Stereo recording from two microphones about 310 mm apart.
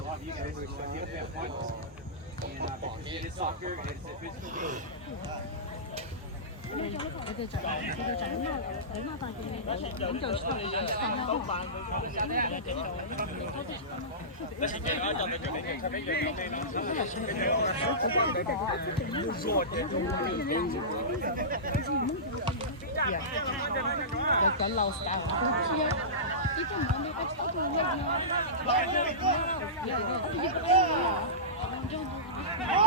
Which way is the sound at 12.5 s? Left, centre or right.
Left.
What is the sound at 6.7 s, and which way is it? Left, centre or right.
Speech, centre.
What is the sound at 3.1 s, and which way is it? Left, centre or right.
Speech, centre.